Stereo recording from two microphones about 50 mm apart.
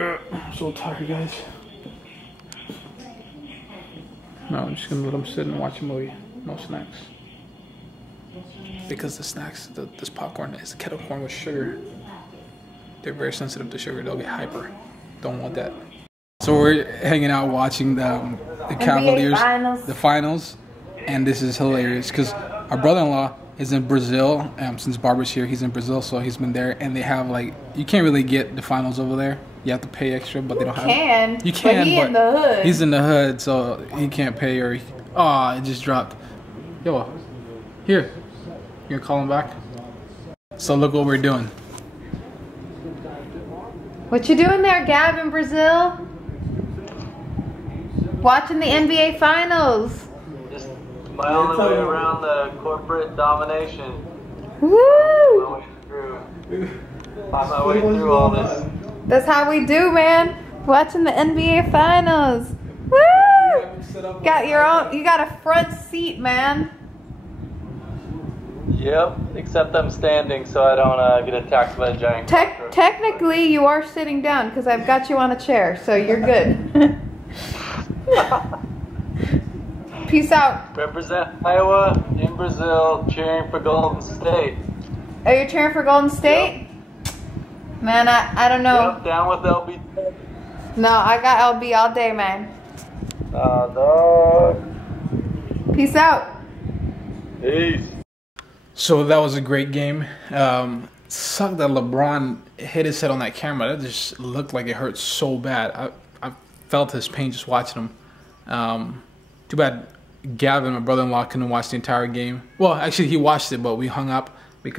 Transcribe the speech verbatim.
I'm so tired, guys. No, I'm just gonna let them sit and watch a movie. No snacks. Because the snacks, the, this popcorn is kettle corn with sugar. They're very sensitive to sugar. They'll get hyper. Don't want that. So we're hanging out watching the, um, the Cavaliers, finals. the finals. And this is hilarious because our brother-in-law is in Brazil. Um, since Barbara's here, he's in Brazil, so he's been there. And they have like, you can't really get the finals over there. You have to pay extra, but they don't have can, it. You can, but, he but in the hood. He's in the hood, so he can't pay or... He, oh, it just dropped. Yo, here. You gonna call him back? So look what we're doing. What you doing there, Gab, in Brazil? Watching the N B A Finals. Just smiling way around the corporate domination. Woo! My way through. My way through all this. That's how we do, man. Watching the N B A Finals. Woo! Got your own. You got a front seat, man. Yep, except I'm standing, so I don't uh, get attacked by a giant. Te technically, you are sitting down because I've got you on a chair, so you're good. Peace out. Represent Iowa in Brazil, cheering for Golden State. Are you cheering for Golden State? Yep. Man, I I don't know. Yep, down with L B. No, I got L B all day, man. Oh, dog. Peace out. Peace. So that was a great game. Um, sucked that LeBron hit his head on that camera. That just looked like it hurt so bad. I, I felt his pain just watching him. Um, too bad Gavin, my brother-in-law, couldn't watch the entire game. Well, actually, he watched it, but we hung up because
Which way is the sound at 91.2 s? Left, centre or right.
Centre.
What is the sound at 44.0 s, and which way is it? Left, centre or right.
A woman's voice, centre.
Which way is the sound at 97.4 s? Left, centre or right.
Left.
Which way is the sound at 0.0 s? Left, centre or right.
Centre.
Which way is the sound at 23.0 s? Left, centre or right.
Centre.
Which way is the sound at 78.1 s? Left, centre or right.
Centre.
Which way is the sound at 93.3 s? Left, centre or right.
Left.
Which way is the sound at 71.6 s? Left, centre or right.
Centre.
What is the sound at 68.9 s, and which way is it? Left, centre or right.
Speech, left.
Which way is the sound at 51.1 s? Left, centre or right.
Centre.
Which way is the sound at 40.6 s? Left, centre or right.
Centre.